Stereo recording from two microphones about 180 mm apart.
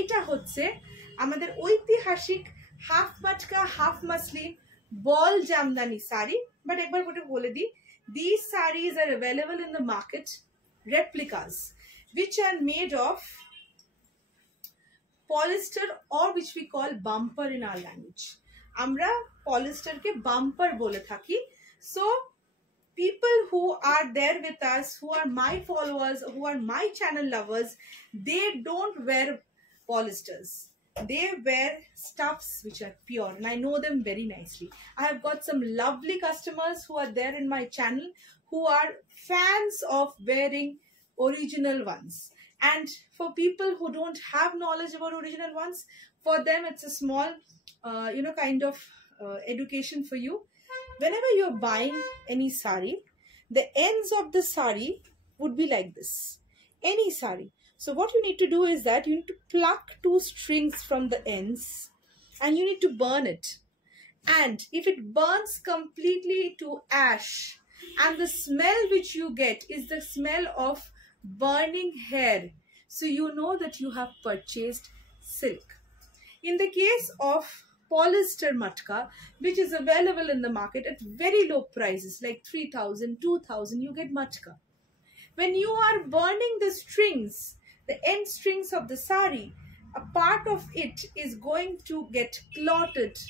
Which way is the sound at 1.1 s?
15° right (ahead or behind).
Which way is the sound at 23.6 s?
15° right (ahead or behind).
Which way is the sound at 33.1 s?
20° right (ahead or behind).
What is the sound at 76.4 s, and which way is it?
A woman's voice, 20° right (ahead or behind).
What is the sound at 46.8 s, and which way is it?
Speech, 20° right (ahead or behind).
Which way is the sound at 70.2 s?
20° right (ahead or behind).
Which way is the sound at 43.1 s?
20° right (ahead or behind).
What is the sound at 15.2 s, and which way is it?
Speech, 15° right (ahead or behind).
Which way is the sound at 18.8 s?
15° right (ahead or behind).